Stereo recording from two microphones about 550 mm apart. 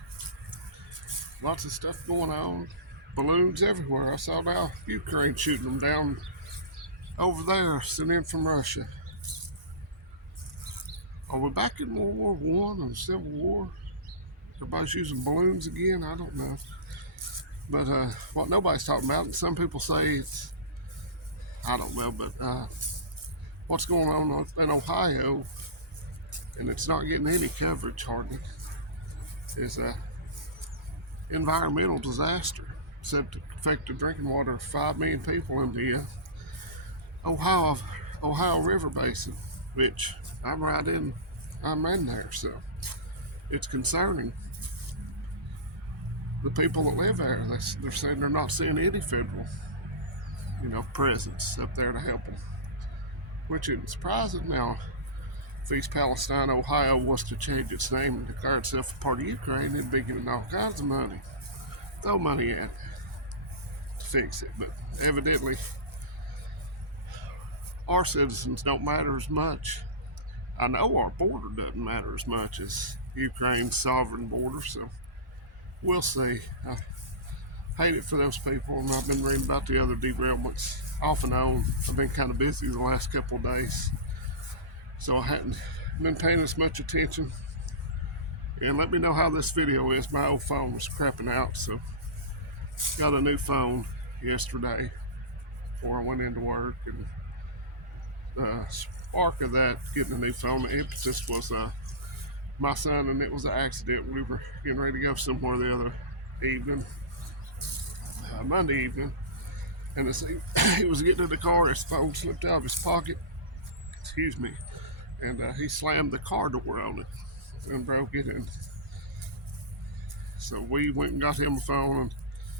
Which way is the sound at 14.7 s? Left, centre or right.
Right.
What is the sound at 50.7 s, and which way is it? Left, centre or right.
Speech, right.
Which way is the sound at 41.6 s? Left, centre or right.
Right.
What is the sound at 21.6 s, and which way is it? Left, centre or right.
Speech, right.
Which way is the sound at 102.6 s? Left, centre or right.
Right.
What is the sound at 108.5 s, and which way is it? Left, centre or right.
Speech, right.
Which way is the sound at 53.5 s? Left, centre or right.
Right.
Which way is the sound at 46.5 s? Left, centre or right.
Right.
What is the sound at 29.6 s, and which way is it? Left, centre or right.
Speech, right.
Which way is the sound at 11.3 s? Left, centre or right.
Right.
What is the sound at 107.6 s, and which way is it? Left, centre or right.
Music, right.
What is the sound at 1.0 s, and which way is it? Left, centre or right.
Speech, right.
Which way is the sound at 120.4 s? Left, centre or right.
Right.